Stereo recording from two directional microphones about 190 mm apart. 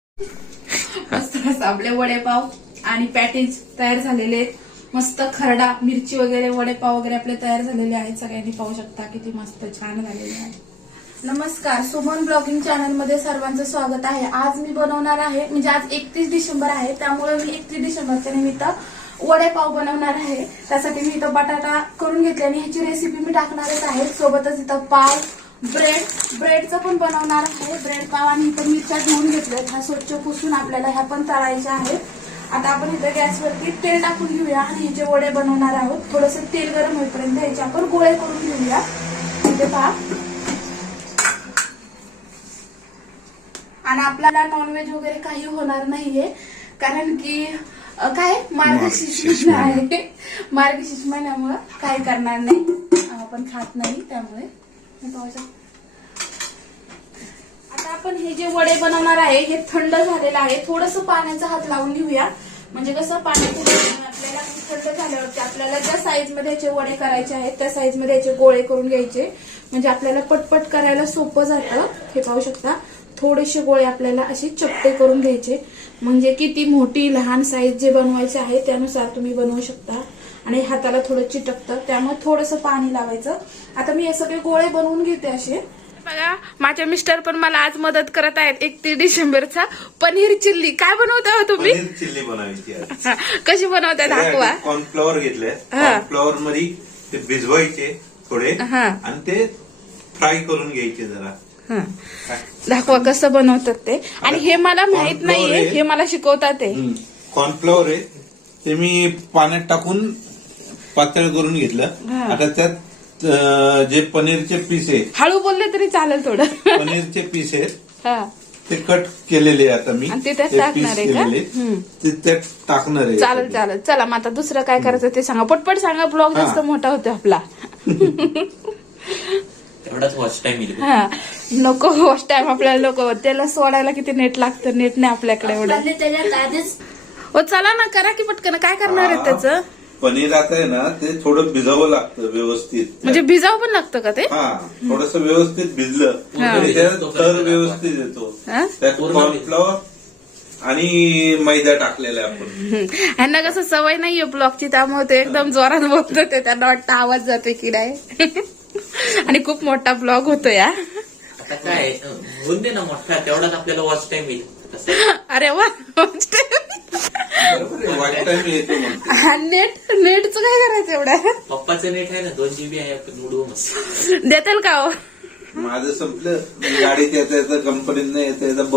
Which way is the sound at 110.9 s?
35° right (ahead or behind).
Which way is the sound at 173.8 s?
10° right (ahead or behind).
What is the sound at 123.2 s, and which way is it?
A woman's voice, centre (ahead or behind).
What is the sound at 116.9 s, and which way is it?
Speech, 30° right (ahead or behind).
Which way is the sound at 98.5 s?
Centre (ahead or behind).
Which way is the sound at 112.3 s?
35° right (ahead or behind).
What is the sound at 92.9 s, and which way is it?
Speech, 5° right (ahead or behind).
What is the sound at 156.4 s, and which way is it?
A woman's voice, 20° right (ahead or behind).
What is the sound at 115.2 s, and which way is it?
A woman's voice, centre (ahead or behind).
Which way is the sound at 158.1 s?
Centre (ahead or behind).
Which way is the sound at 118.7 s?
25° right (ahead or behind).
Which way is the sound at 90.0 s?
25° right (ahead or behind).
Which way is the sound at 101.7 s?
Centre (ahead or behind).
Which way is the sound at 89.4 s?
5° right (ahead or behind).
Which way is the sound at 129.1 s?
Centre (ahead or behind).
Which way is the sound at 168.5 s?
10° right (ahead or behind).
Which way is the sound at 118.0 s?
Centre (ahead or behind).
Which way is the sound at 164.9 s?
Centre (ahead or behind).